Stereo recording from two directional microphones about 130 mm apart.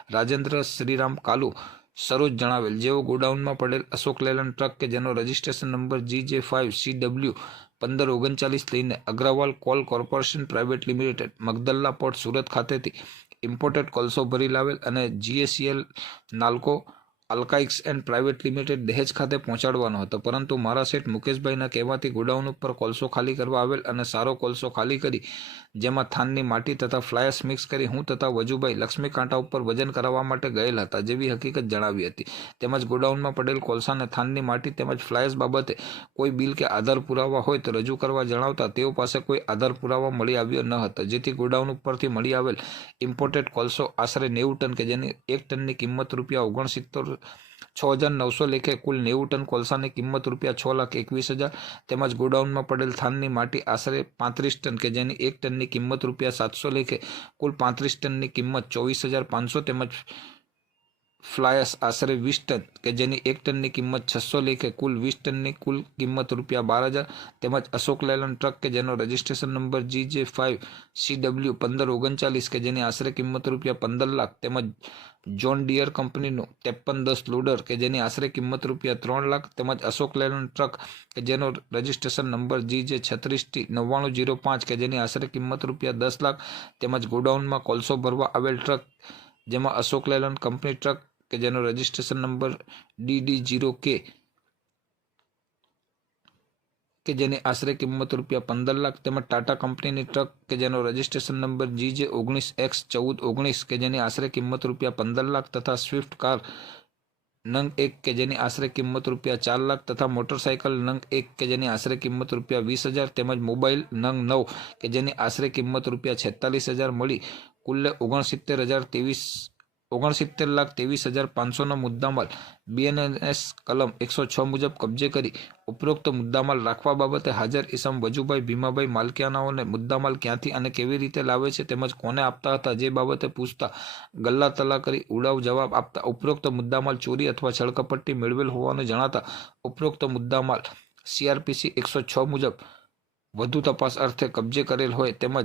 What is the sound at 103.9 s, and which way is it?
Speech, 35° right (ahead or behind).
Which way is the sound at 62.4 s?
35° right (ahead or behind).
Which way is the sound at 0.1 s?
30° right (ahead or behind).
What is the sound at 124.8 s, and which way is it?
A man's voice, 35° right (ahead or behind).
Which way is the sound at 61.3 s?
35° right (ahead or behind).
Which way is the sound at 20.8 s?
25° right (ahead or behind).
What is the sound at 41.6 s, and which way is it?
Speech, 30° right (ahead or behind).